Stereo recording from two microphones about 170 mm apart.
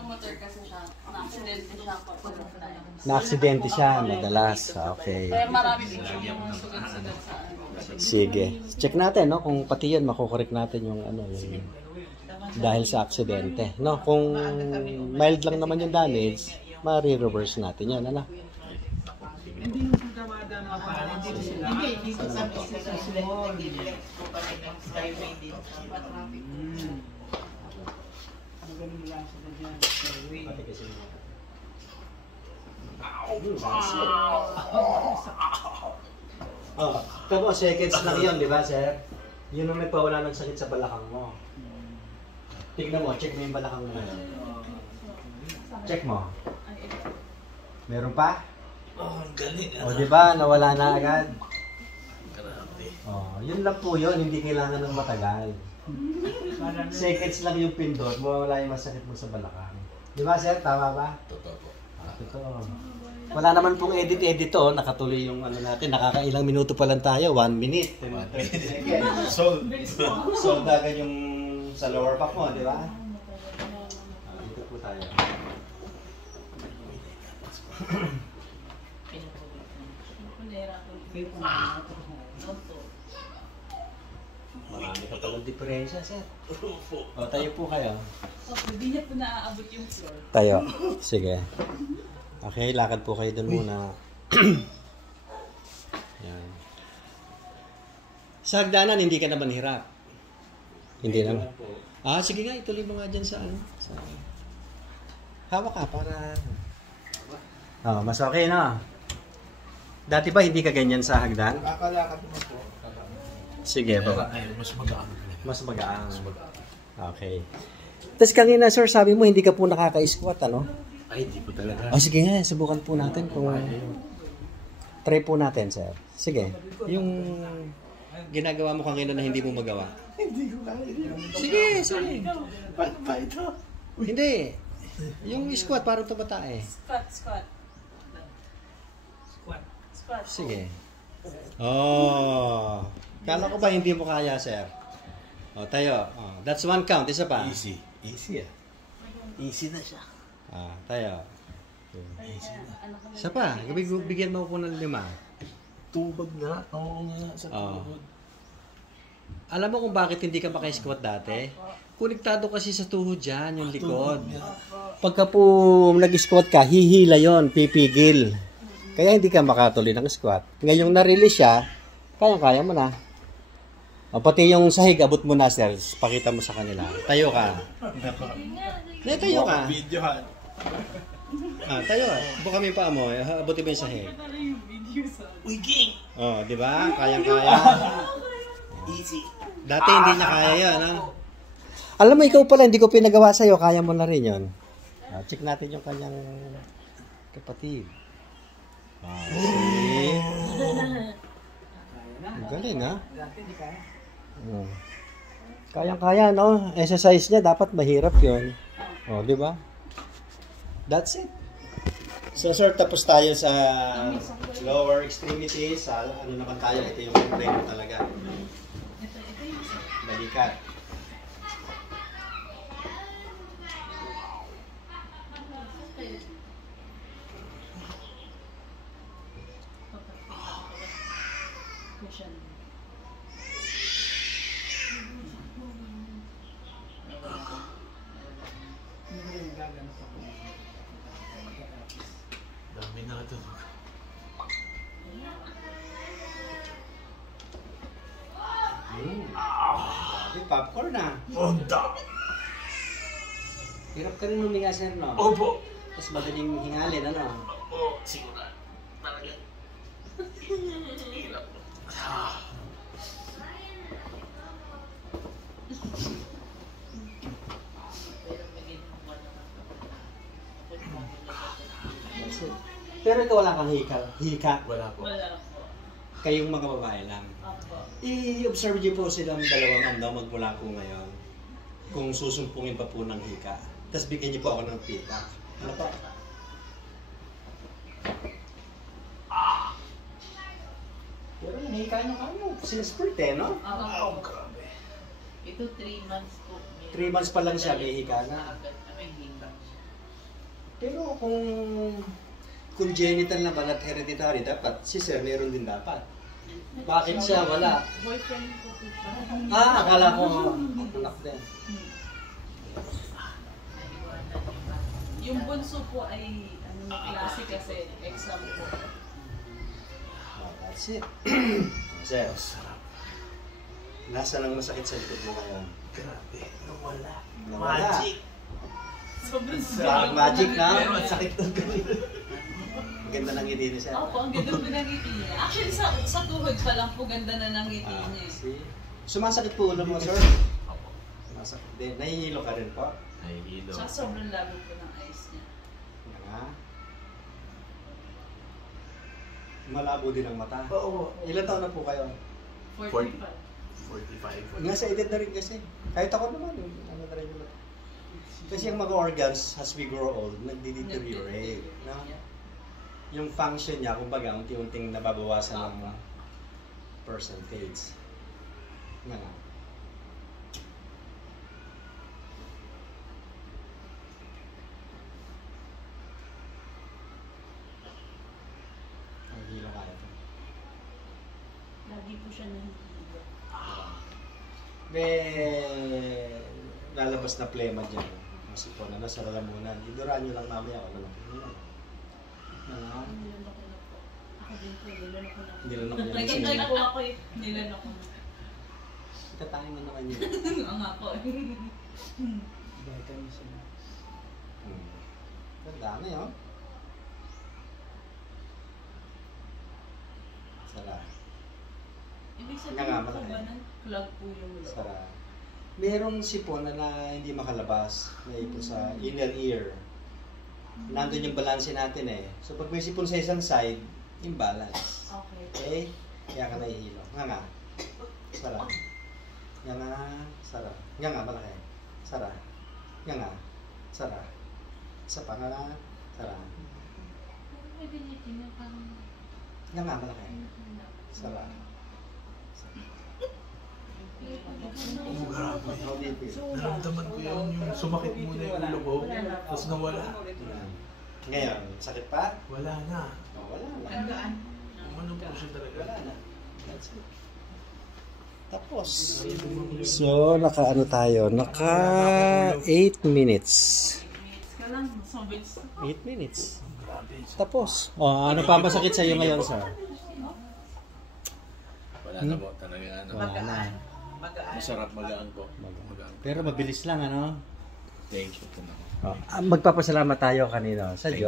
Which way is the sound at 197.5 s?
30° right (ahead or behind).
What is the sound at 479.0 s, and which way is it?
Speech, 15° right (ahead or behind).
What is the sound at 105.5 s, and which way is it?
Speech, 20° right (ahead or behind).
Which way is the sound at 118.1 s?
15° right (ahead or behind).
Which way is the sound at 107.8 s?
15° right (ahead or behind).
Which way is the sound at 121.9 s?
30° right (ahead or behind).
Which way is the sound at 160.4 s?
55° right (ahead or behind).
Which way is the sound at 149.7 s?
10° left (ahead or behind).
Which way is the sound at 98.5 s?
45° right (ahead or behind).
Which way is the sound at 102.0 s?
45° right (ahead or behind).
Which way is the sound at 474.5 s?
20° right (ahead or behind).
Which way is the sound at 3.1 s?
20° right (ahead or behind).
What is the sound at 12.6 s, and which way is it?
Speech, 10° right (ahead or behind).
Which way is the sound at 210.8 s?
35° right (ahead or behind).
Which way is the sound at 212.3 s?
50° right (ahead or behind).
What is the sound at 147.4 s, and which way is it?
Speech, 35° right (ahead or behind).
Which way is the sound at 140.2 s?
60° right (ahead or behind).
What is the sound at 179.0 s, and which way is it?
Speech, 50° right (ahead or behind).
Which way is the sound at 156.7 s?
25° right (ahead or behind).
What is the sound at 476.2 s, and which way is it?
Speech, 45° right (ahead or behind).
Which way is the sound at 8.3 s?
25° right (ahead or behind).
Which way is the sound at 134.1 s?
55° right (ahead or behind).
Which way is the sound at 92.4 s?
30° right (ahead or behind).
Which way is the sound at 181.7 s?
55° right (ahead or behind).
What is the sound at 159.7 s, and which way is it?
Mantra, 60° right (ahead or behind).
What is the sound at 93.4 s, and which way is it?
Speech, 15° right (ahead or behind).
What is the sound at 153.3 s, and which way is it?
Mantra, 55° right (ahead or behind).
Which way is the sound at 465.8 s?
45° right (ahead or behind).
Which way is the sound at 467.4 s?
20° right (ahead or behind).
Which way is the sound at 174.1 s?
25° right (ahead or behind).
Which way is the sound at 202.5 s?
25° right (ahead or behind).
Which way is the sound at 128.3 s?
50° right (ahead or behind).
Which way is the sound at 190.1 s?
55° right (ahead or behind).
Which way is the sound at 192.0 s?
25° right (ahead or behind).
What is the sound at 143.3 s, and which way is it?
A man's voice, 45° right (ahead or behind).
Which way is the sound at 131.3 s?
55° right (ahead or behind).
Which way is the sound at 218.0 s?
20° left (ahead or behind).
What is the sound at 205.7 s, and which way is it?
A man's voice, 15° right (ahead or behind).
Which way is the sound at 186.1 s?
45° right (ahead or behind).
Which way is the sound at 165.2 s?
20° right (ahead or behind).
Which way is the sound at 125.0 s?
25° right (ahead or behind).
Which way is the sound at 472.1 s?
20° right (ahead or behind).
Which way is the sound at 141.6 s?
55° right (ahead or behind).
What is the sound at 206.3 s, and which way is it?
A man's voice, 10° right (ahead or behind).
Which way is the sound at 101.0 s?
30° right (ahead or behind).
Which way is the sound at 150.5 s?
45° right (ahead or behind).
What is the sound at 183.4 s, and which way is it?
A man's voice, 50° right (ahead or behind).